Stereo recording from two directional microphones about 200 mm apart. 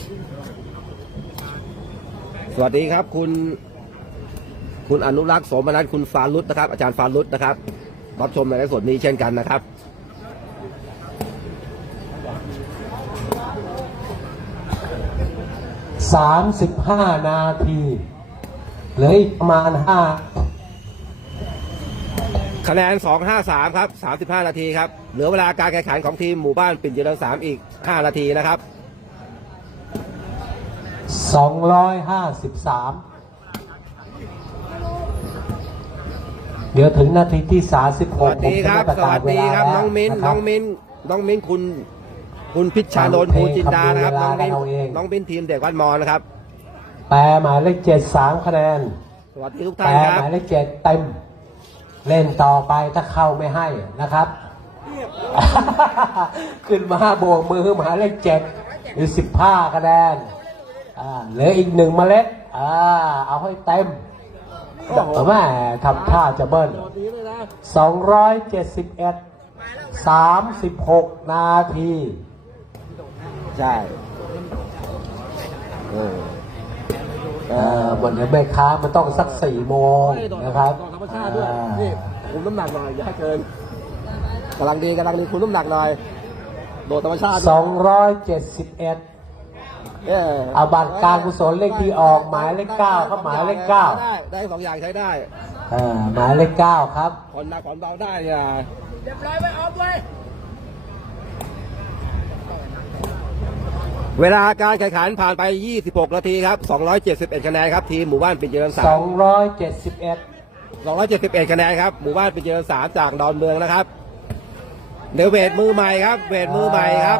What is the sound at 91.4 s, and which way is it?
A man's voice, 10° right (ahead or behind).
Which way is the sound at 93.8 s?
20° right (ahead or behind).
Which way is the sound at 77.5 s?
20° right (ahead or behind).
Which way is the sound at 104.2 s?
10° right (ahead or behind).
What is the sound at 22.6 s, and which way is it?
A man's voice, 35° right (ahead or behind).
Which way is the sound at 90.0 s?
25° right (ahead or behind).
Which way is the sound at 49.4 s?
30° right (ahead or behind).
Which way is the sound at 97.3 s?
35° right (ahead or behind).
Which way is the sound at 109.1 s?
Centre (ahead or behind).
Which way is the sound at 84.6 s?
25° right (ahead or behind).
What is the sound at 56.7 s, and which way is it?
A man's voice, 10° right (ahead or behind).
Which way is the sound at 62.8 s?
25° right (ahead or behind).